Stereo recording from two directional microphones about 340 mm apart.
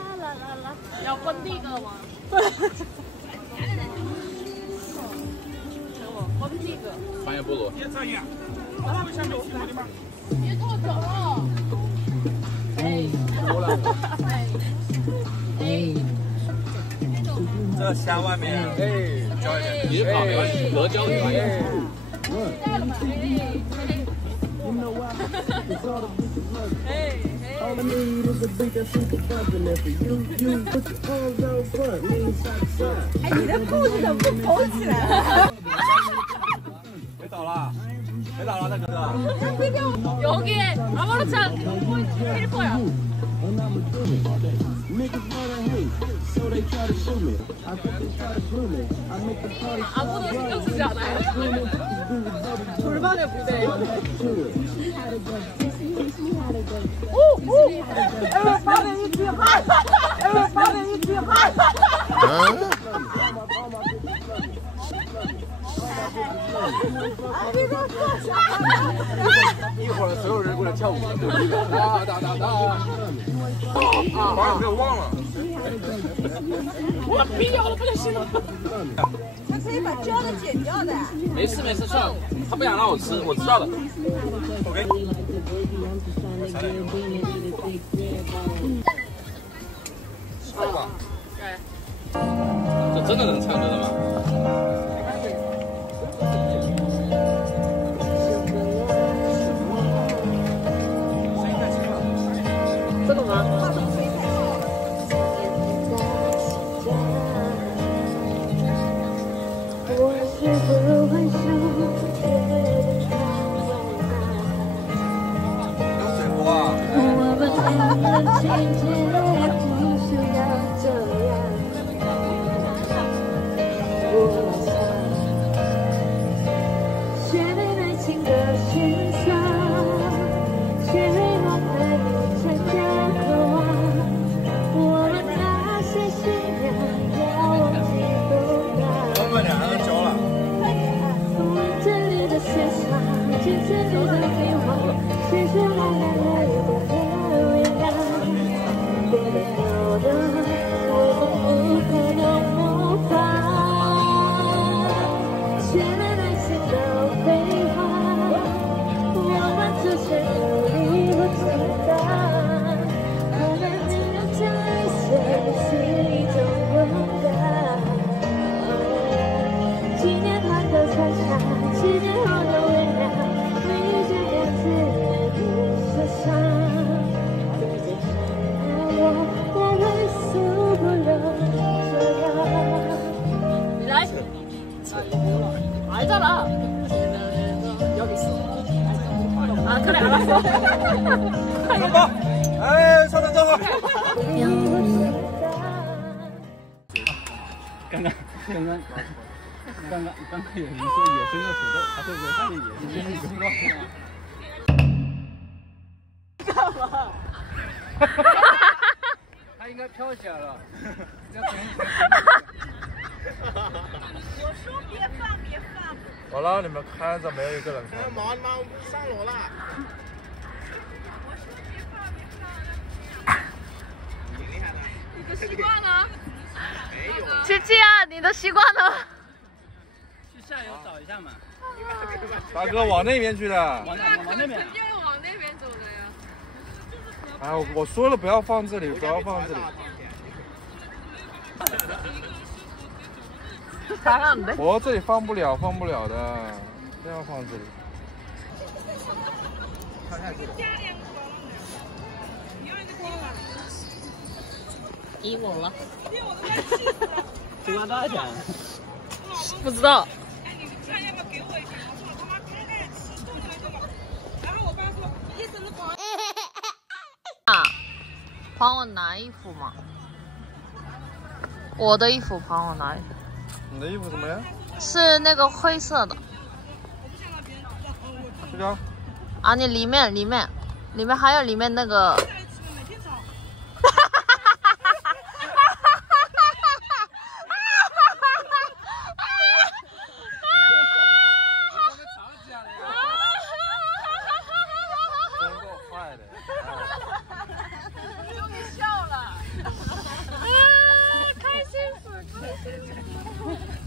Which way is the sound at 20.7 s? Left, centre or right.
Centre.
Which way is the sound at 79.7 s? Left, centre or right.
Centre.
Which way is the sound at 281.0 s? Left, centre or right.
Centre.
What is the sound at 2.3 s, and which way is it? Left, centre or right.
Speech, centre.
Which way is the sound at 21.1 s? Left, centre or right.
Centre.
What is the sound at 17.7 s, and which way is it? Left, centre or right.
Speech, centre.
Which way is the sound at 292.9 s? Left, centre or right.
Centre.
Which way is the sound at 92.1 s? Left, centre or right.
Centre.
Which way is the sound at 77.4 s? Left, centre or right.
Centre.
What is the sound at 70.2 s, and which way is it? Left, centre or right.
Speech, centre.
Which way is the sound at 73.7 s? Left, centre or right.
Centre.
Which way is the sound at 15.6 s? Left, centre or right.
Centre.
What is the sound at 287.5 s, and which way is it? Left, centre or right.
Fowl, centre.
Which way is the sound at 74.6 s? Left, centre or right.
Centre.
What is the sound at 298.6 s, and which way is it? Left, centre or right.
Vehicle, centre.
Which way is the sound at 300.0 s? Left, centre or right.
Right.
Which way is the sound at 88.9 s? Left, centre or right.
Centre.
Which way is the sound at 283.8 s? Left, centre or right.
Centre.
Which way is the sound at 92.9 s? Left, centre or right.
Centre.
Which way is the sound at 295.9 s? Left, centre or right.
Centre.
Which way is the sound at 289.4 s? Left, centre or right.
Centre.